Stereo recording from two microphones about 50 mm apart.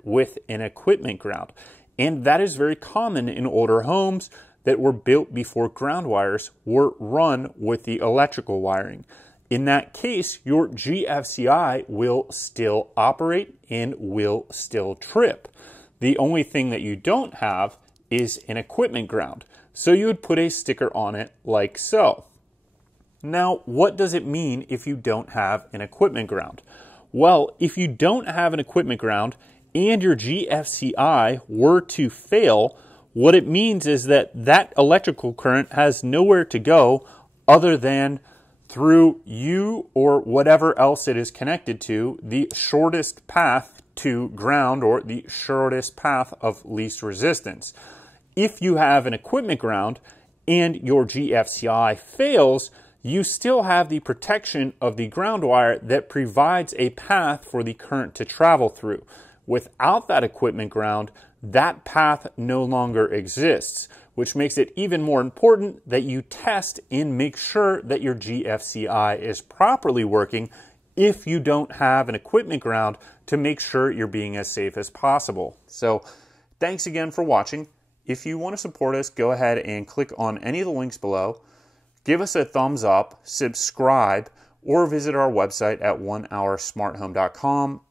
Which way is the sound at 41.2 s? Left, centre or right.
Left.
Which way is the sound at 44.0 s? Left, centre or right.
Left.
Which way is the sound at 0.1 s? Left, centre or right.
Left.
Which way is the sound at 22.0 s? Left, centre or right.
Left.